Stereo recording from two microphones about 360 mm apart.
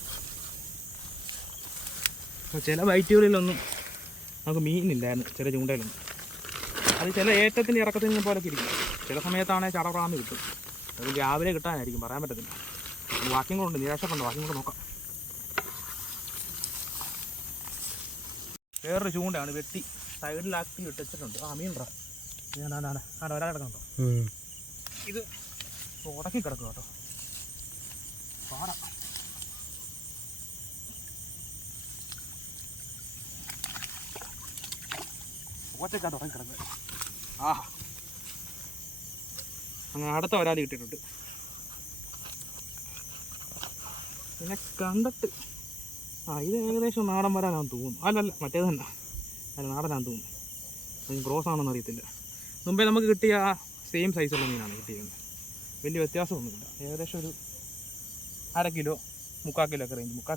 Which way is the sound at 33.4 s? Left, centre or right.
Centre.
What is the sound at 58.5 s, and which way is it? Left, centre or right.
Speech, centre.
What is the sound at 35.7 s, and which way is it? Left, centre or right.
Speech, centre.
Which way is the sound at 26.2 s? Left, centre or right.
Centre.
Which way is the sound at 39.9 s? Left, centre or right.
Centre.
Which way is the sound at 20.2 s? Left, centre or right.
Centre.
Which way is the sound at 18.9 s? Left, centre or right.
Centre.